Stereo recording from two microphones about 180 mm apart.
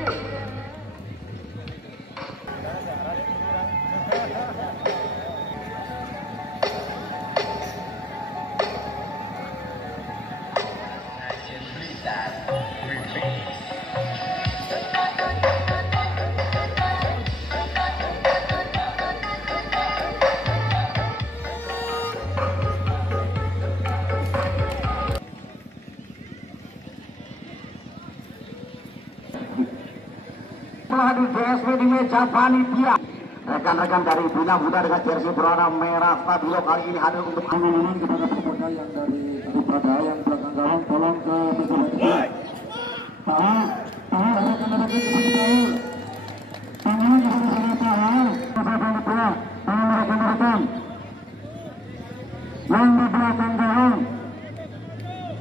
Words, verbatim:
Di B S W di meja panitia, rekan-rekan dari Bina Muda dengan jersey berwarna merah stabilo kali ini hadir untuk menunjukkan kepada pemuda yang dari Pradaya yang belakang gawang, tolong ke Pak. Tahan, tahan rekan-rekan kita tahu. Tangannya harus tahan. Tahan, tahan rekan-rekan. Yang di belakang gawang.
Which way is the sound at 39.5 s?
40° right (ahead or behind).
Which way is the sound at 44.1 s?
40° right (ahead or behind).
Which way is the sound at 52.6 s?
10° right (ahead or behind).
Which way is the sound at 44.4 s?
25° right (ahead or behind).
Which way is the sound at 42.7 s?
25° right (ahead or behind).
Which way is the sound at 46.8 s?
35° right (ahead or behind).